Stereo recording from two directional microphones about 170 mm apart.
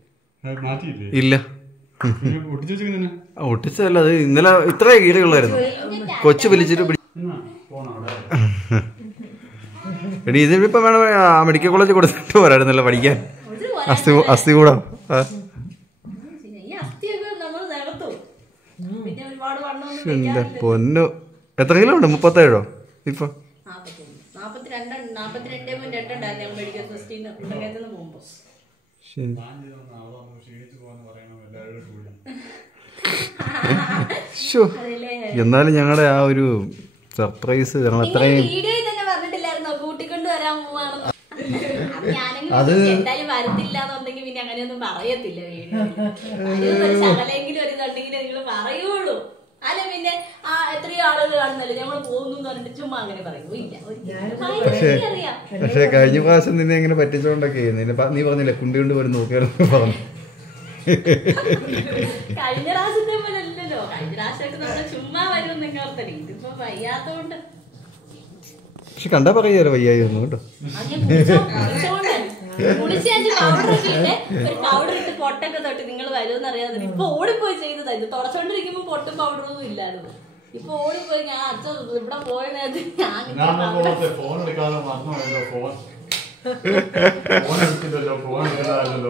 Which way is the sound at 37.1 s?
20° left (ahead or behind).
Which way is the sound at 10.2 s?
Centre (ahead or behind).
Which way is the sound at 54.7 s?
65° left (ahead or behind).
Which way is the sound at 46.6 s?
65° left (ahead or behind).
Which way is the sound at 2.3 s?
60° right (ahead or behind).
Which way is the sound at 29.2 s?
30° right (ahead or behind).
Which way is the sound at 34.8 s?
10° right (ahead or behind).